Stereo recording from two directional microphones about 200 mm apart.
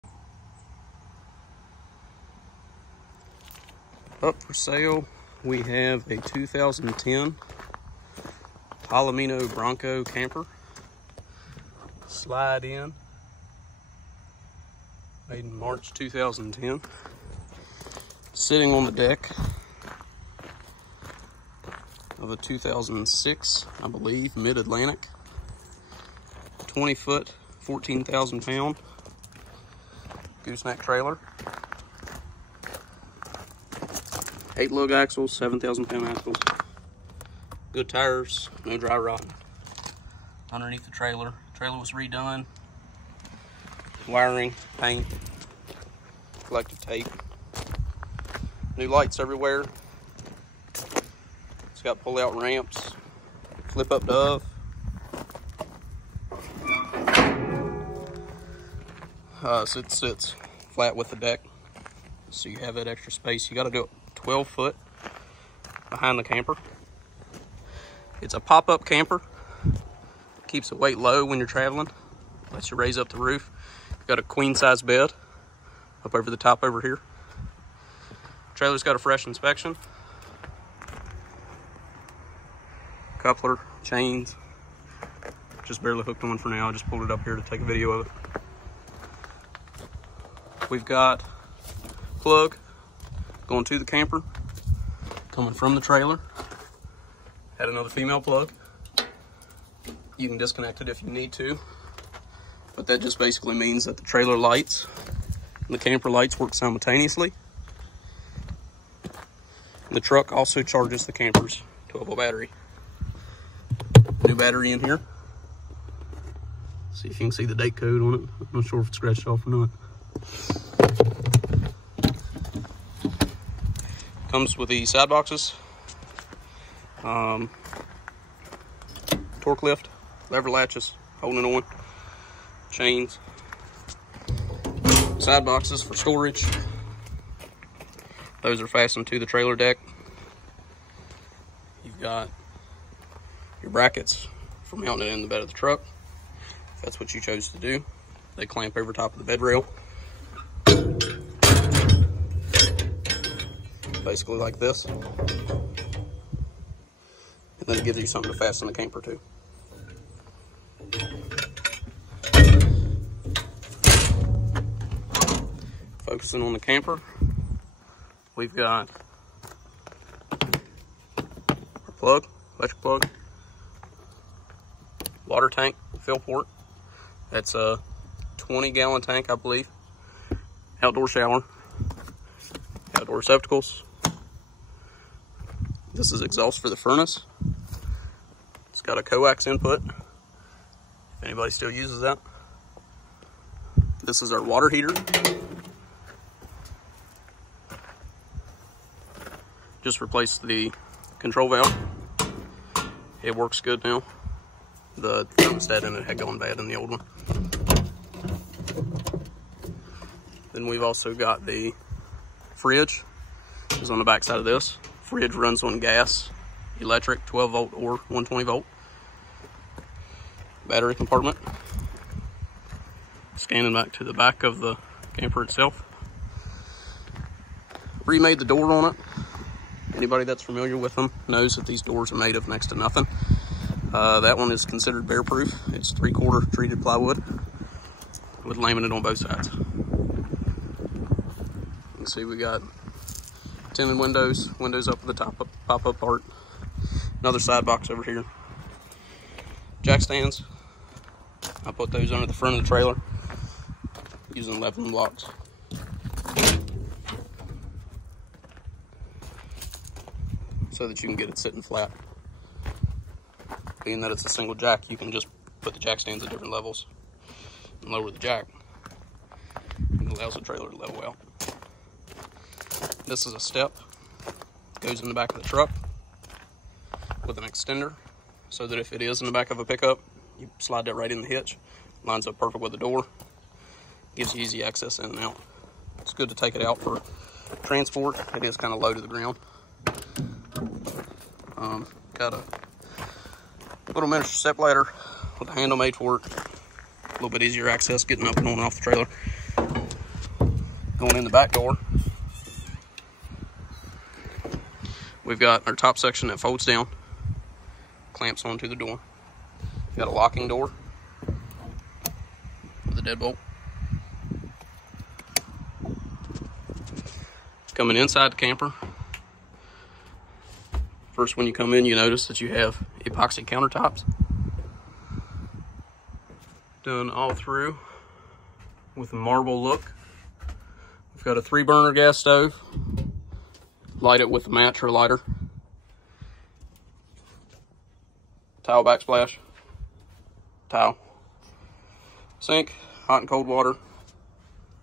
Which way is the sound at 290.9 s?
10° left (ahead or behind).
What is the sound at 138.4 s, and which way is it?
Speech, 5° left (ahead or behind).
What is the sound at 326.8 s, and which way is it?
Speech, 5° left (ahead or behind).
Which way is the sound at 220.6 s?
10° left (ahead or behind).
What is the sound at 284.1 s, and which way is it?
Speech, 5° left (ahead or behind).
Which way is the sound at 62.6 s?
5° left (ahead or behind).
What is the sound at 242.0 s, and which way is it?
Speech, 20° left (ahead or behind).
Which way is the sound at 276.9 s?
5° right (ahead or behind).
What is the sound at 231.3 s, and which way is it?
Speech, 25° left (ahead or behind).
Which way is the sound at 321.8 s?
5° left (ahead or behind).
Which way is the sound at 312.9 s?
Centre (ahead or behind).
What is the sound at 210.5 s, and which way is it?
Speech, 10° left (ahead or behind).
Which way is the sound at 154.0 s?
15° left (ahead or behind).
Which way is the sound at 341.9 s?
10° left (ahead or behind).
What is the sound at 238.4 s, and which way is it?
Speech, 5° left (ahead or behind).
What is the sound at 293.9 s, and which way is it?
Speech, centre (ahead or behind).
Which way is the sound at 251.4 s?
Centre (ahead or behind).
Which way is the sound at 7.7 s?
10° left (ahead or behind).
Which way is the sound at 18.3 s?
25° left (ahead or behind).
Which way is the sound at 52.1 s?
Centre (ahead or behind).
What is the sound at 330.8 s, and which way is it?
Speech, 15° left (ahead or behind).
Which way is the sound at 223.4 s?
10° left (ahead or behind).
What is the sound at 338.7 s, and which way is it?
Speech, 5° left (ahead or behind).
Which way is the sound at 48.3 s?
5° right (ahead or behind).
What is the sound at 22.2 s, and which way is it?
Speech, 15° left (ahead or behind).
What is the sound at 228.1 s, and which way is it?
Speech, 20° left (ahead or behind).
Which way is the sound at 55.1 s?
15° left (ahead or behind).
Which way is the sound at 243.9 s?
25° left (ahead or behind).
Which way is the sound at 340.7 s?
10° left (ahead or behind).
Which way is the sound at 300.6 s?
15° left (ahead or behind).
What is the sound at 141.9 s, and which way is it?
Speech, 5° left (ahead or behind).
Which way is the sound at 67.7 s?
Centre (ahead or behind).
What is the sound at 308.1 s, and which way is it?
Speech, centre (ahead or behind).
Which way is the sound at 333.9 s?
25° left (ahead or behind).